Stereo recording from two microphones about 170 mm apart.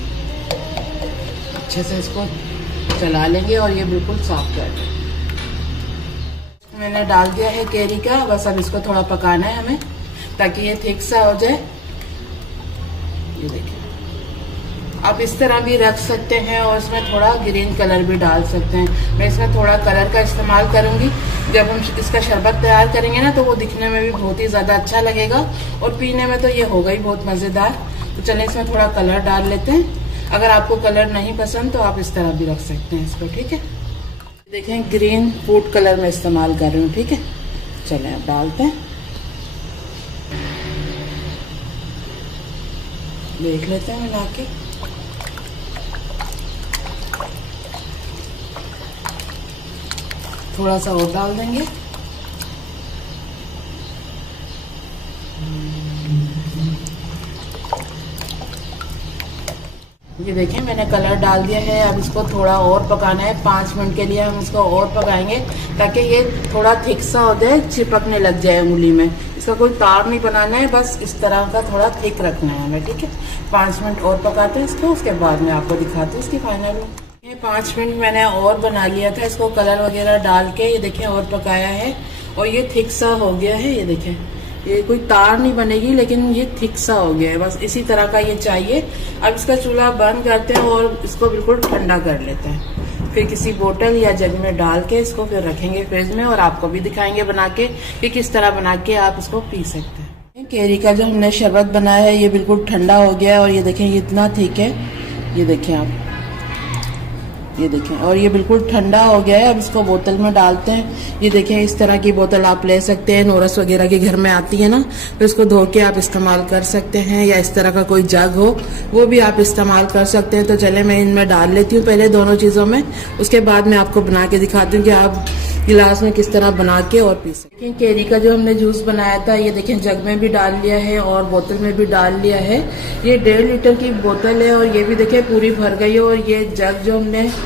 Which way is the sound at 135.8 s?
65° left (ahead or behind).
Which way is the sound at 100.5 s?
55° right (ahead or behind).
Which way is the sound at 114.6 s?
90° right.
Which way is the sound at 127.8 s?
60° left (ahead or behind).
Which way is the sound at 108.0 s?
55° right (ahead or behind).